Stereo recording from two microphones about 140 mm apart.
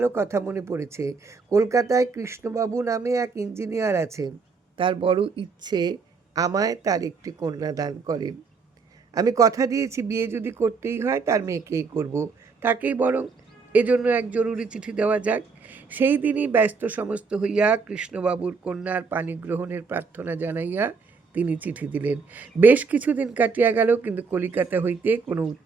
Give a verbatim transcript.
কথা মনে পড়েছে। কলকাতায় কৃষ্ণবাবু নামে এক ইঞ্জিনিয়ার আছেন, তার বড় ইচ্ছে আমায় তার একটি কন্যা দান করেন। আমি কথা দিয়েছি বিয়ে যদি করতেই হয় তার মেয়েকেই করব, তাকেই বরং এজন্য এক জরুরি চিঠি দেওয়া যাক। সেই দিনই ব্যস্ত সমস্ত হইয়া কৃষ্ণবাবুর কন্যার পানি গ্রহণের প্রার্থনা জানাইয়া তিনি চিঠি দিলেন। বেশ কিছুদিন কাটিয়া গেল, কিন্তু কলিকাতা হইতে কোনো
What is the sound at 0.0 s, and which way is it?
Speech, 20° right (ahead or behind).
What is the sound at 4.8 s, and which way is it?
Speech, 35° right (ahead or behind).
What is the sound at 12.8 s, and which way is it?
Speech, 10° right (ahead or behind).